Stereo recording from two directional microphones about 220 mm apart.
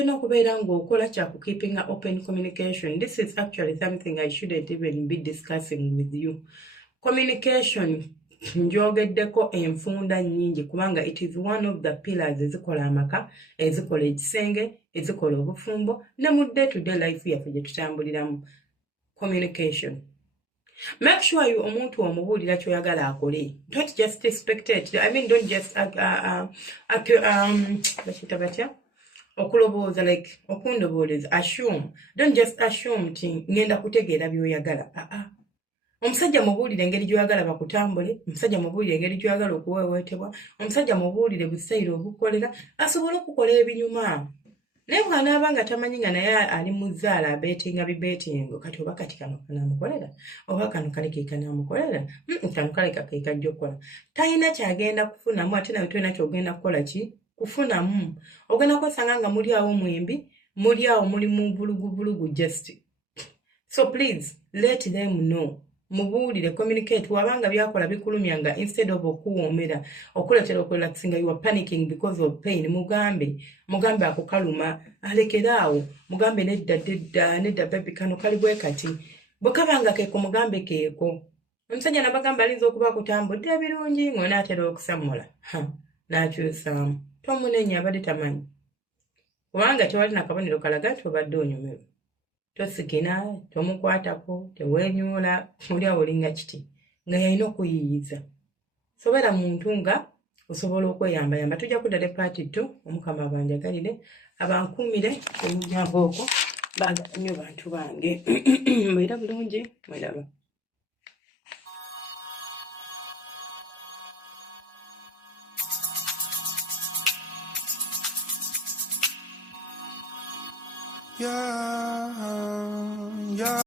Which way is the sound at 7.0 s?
45° left (ahead or behind).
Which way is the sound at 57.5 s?
40° left (ahead or behind).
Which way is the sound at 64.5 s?
45° left (ahead or behind).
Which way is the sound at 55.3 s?
45° left (ahead or behind).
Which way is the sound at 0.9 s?
45° left (ahead or behind).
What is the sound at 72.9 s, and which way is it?
Speech, 45° left (ahead or behind).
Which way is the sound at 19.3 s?
45° left (ahead or behind).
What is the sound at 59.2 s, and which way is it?
Speech, 45° left (ahead or behind).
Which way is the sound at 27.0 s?
45° left (ahead or behind).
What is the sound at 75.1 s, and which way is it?
Speech, 45° left (ahead or behind).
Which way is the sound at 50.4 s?
45° left (ahead or behind).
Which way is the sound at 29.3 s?
45° left (ahead or behind).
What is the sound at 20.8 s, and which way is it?
Speech, 45° left (ahead or behind).